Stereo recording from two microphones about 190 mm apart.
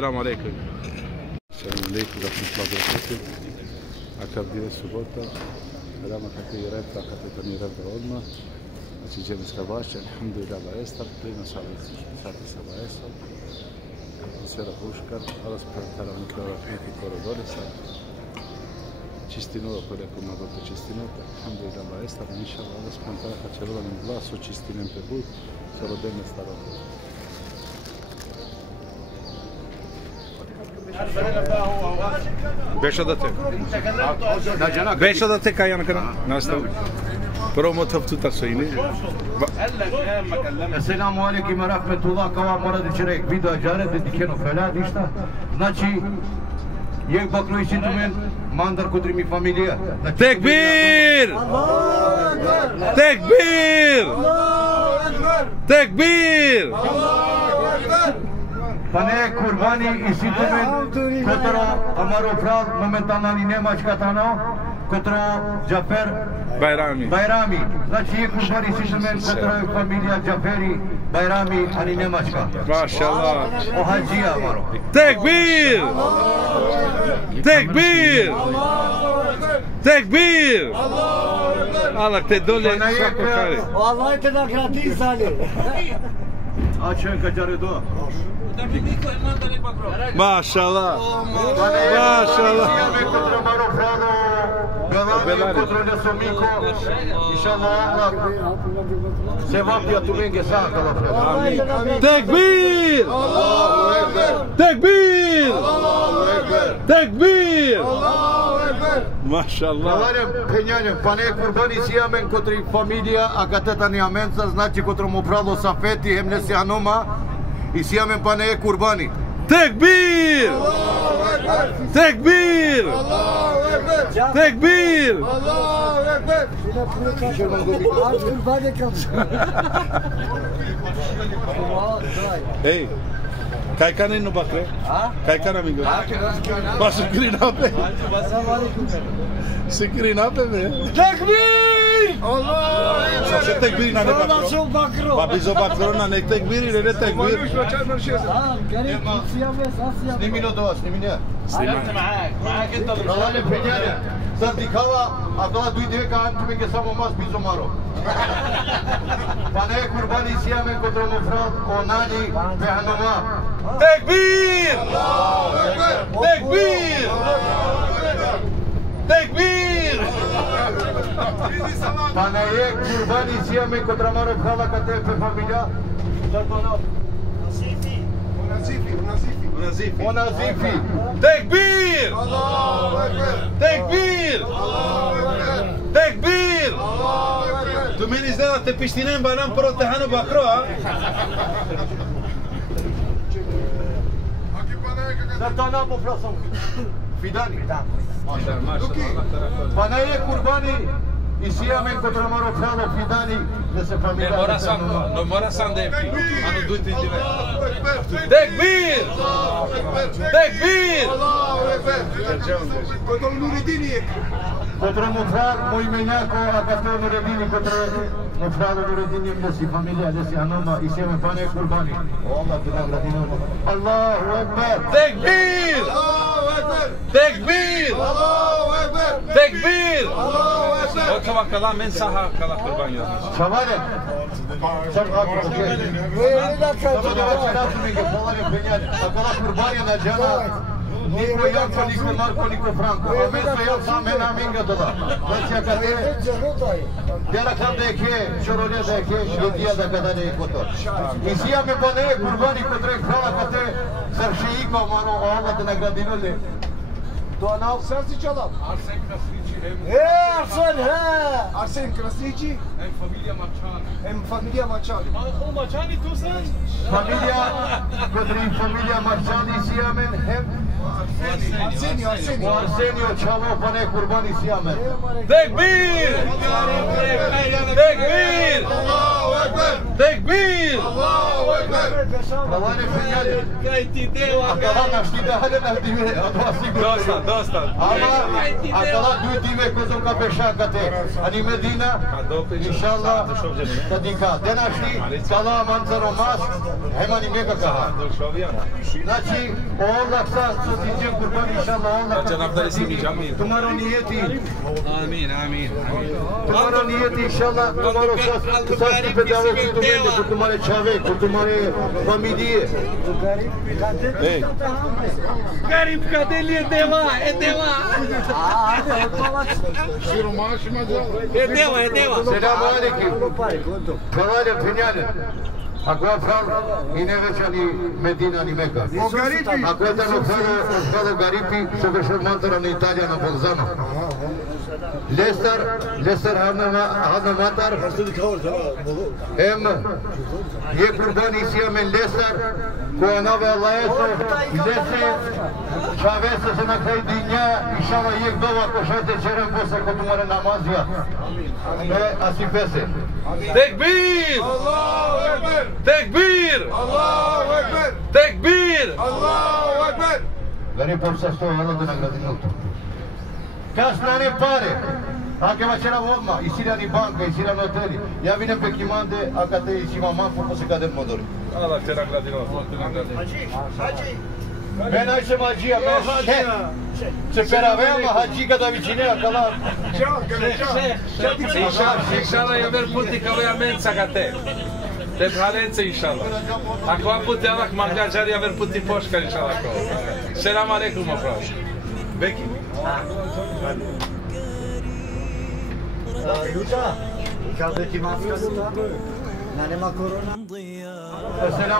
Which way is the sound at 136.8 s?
30° right (ahead or behind).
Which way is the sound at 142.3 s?
15° left (ahead or behind).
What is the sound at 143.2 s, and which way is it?
Speech, 35° right (ahead or behind).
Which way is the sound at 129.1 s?
15° right (ahead or behind).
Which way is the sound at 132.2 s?
25° right (ahead or behind).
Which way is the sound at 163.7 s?
15° right (ahead or behind).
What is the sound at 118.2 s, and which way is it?
A man's voice, centre (ahead or behind).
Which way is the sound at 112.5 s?
40° left (ahead or behind).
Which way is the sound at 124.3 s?
Centre (ahead or behind).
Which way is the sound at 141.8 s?
25° right (ahead or behind).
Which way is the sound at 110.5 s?
55° left (ahead or behind).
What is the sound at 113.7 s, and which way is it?
Speech, 15° left (ahead or behind).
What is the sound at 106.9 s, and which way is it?
Speech, 25° right (ahead or behind).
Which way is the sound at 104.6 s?
25° right (ahead or behind).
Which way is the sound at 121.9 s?
Centre (ahead or behind).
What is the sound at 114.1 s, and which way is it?
Speech, centre (ahead or behind).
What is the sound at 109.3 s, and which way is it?
Speech, 30° right (ahead or behind).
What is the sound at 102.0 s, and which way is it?
Speech, 30° right (ahead or behind).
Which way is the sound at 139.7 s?
25° right (ahead or behind).